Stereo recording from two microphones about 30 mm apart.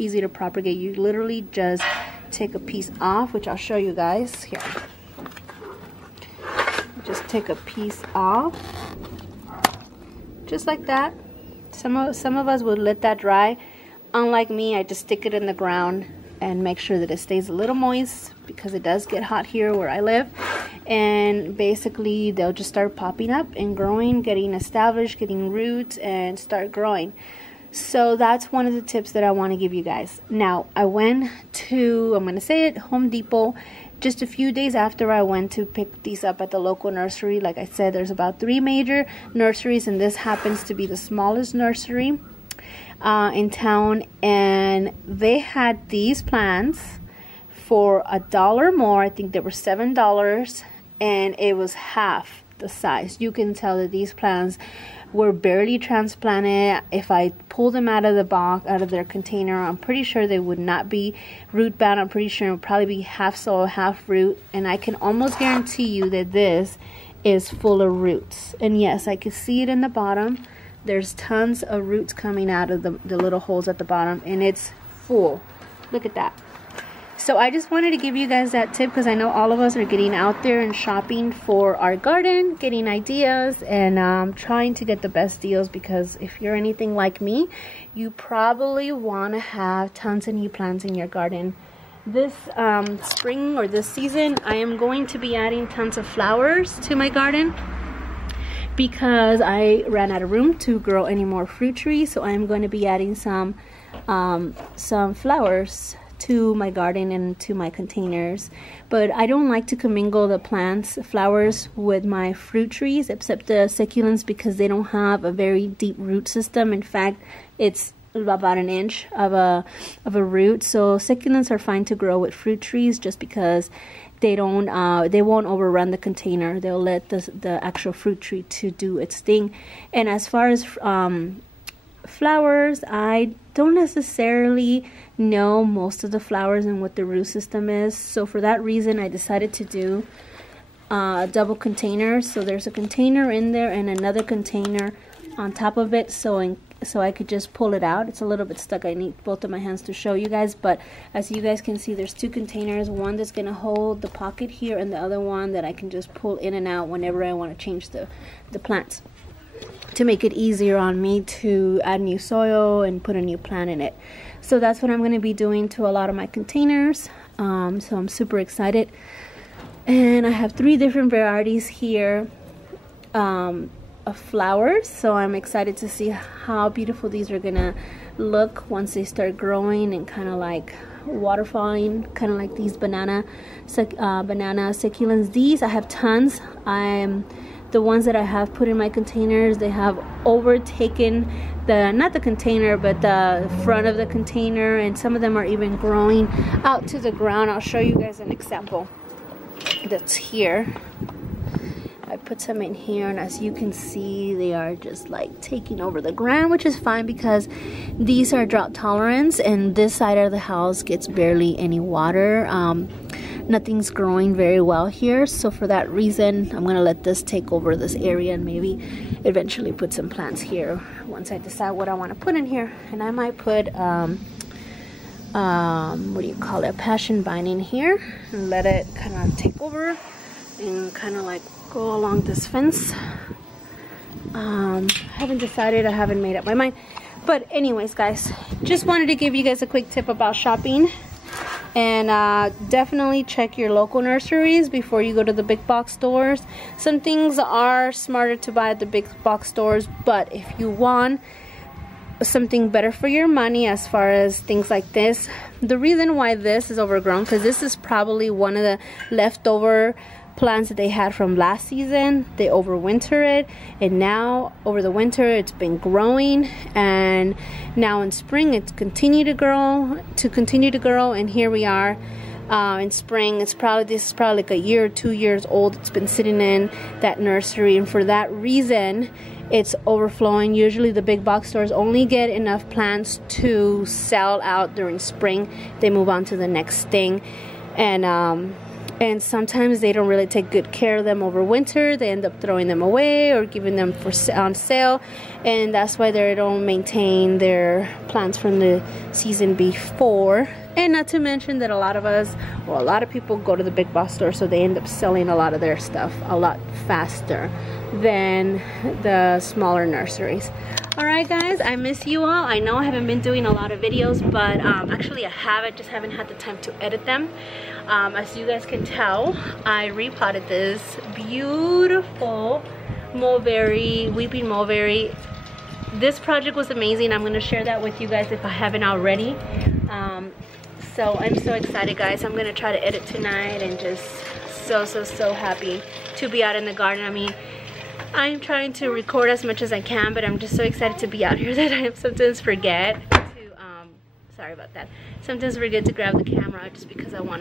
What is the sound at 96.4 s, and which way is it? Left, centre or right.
Speech, right.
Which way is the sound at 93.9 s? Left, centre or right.
Centre.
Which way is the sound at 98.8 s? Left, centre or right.
Right.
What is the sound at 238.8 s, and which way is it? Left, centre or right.
Speech, centre.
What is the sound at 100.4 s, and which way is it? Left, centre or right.
A woman's voice, centre.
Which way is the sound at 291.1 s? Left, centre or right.
Left.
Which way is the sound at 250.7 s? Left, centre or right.
Left.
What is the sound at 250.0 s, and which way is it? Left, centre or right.
Speech, centre.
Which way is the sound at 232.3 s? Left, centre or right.
Left.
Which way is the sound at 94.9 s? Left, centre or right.
Centre.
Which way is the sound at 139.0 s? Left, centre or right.
Right.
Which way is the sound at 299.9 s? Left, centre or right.
Left.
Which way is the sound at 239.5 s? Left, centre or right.
Left.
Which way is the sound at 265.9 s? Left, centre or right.
Centre.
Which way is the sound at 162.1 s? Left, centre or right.
Centre.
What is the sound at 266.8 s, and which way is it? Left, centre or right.
A woman's voice, left.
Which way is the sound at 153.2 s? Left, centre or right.
Centre.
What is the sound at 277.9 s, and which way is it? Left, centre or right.
A woman's voice, left.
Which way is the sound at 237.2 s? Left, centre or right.
Left.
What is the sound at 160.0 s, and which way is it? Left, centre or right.
A woman's voice, centre.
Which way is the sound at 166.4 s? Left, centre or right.
Centre.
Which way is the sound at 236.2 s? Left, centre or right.
Centre.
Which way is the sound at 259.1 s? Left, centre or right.
Left.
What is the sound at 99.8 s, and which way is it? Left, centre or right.
A woman's voice, right.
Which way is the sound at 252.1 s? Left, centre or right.
Left.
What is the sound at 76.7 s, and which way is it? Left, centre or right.
A woman's voice, left.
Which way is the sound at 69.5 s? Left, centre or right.
Centre.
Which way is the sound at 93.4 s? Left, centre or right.
Right.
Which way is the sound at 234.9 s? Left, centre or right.
Right.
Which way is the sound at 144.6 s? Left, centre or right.
Centre.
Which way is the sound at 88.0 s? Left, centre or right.
Left.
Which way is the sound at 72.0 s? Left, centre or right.
Left.